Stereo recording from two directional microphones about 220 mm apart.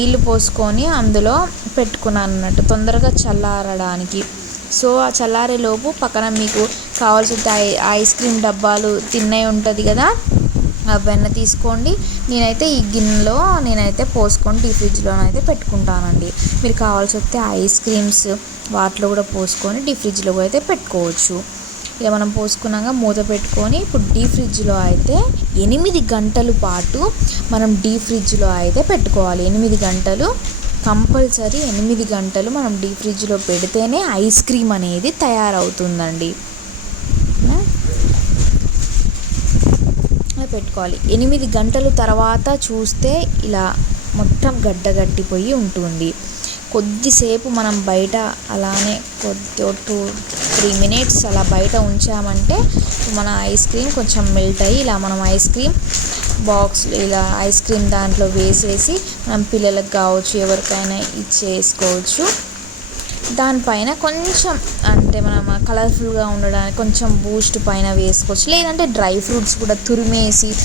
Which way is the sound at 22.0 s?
20° right (ahead or behind).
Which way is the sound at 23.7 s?
20° right (ahead or behind).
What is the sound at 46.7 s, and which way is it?
Speech, 25° right (ahead or behind).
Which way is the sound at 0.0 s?
20° right (ahead or behind).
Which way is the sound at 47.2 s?
25° right (ahead or behind).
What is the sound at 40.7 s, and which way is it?
Speech, 25° right (ahead or behind).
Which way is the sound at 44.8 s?
35° right (ahead or behind).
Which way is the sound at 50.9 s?
25° right (ahead or behind).